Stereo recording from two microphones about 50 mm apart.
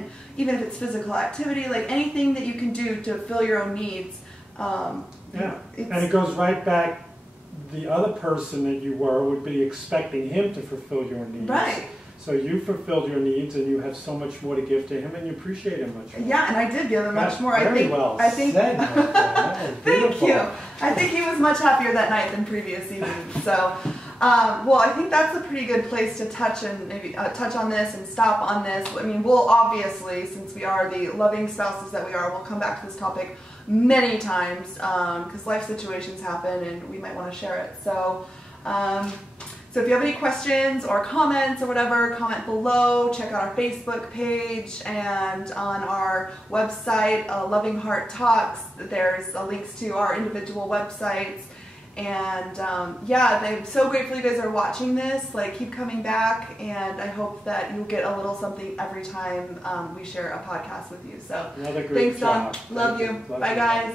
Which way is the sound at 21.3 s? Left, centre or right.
Centre.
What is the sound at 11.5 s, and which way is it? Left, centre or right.
A woman's voice, centre.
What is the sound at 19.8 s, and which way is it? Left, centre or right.
A woman's voice, centre.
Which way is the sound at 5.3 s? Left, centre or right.
Centre.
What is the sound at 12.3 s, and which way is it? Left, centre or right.
Speech, centre.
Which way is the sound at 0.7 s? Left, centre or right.
Centre.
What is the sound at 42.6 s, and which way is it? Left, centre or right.
A woman's voice, centre.